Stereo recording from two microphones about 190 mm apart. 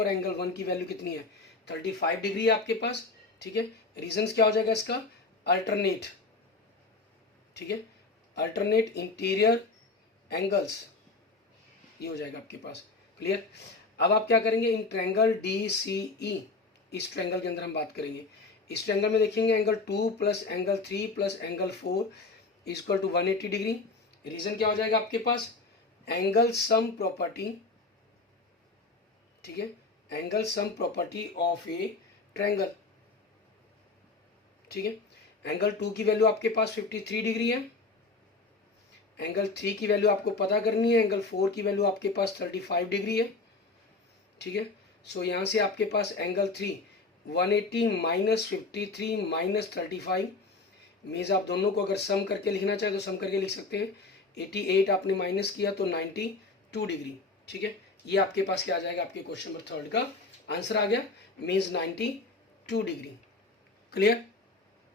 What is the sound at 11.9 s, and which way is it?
Speech, 65° left (ahead or behind).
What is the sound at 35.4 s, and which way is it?
Speech, 65° left (ahead or behind).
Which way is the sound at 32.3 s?
60° left (ahead or behind).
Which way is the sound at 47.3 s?
60° left (ahead or behind).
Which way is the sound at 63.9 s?
55° left (ahead or behind).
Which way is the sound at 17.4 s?
60° left (ahead or behind).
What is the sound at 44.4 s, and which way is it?
Speech, 65° left (ahead or behind).